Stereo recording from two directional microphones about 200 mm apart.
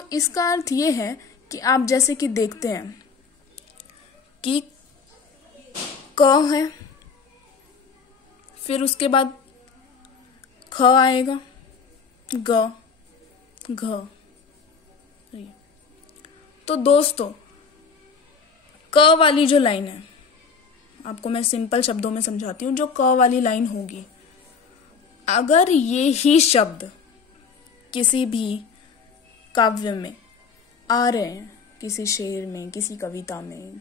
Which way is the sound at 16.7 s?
30° left (ahead or behind).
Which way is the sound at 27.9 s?
25° left (ahead or behind).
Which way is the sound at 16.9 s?
30° left (ahead or behind).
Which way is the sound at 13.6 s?
25° left (ahead or behind).